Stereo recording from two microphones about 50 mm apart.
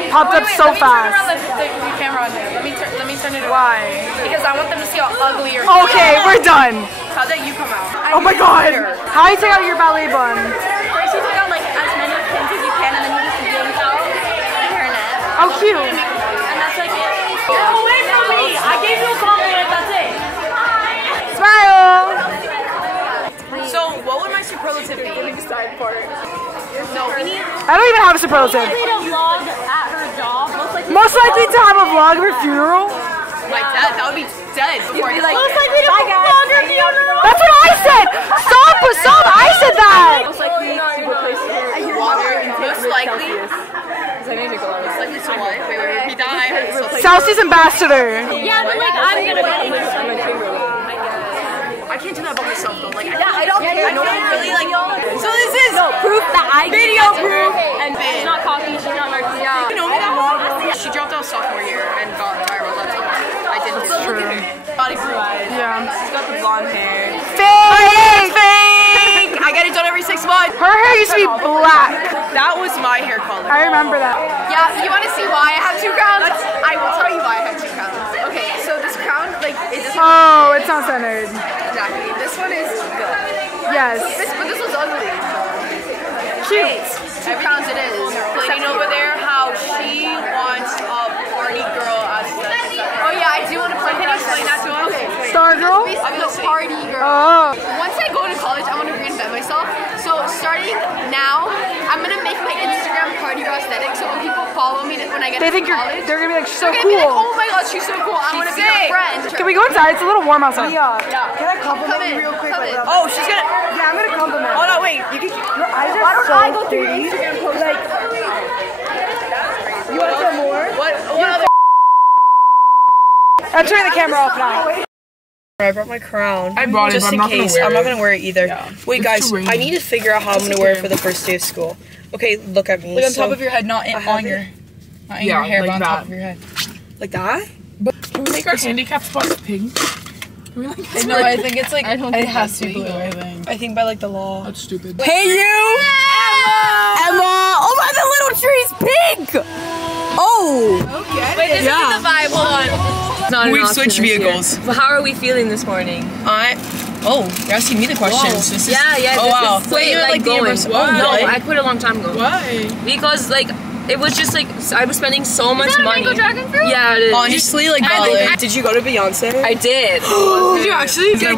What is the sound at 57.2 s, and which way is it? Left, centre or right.
Speech, left.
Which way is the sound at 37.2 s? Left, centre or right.
Right.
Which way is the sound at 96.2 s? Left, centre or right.
Centre.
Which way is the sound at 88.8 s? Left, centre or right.
Right.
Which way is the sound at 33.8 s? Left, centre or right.
Centre.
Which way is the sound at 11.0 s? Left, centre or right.
Centre.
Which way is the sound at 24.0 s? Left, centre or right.
Right.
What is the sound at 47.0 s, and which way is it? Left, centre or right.
A woman's voice, right.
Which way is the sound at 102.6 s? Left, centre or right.
Centre.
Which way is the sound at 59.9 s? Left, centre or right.
Centre.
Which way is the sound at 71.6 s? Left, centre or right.
Centre.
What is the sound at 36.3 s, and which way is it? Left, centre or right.
Speech, left.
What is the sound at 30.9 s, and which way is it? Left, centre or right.
A woman's voice, right.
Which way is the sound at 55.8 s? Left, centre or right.
Right.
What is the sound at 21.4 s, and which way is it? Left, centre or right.
Children playing, centre.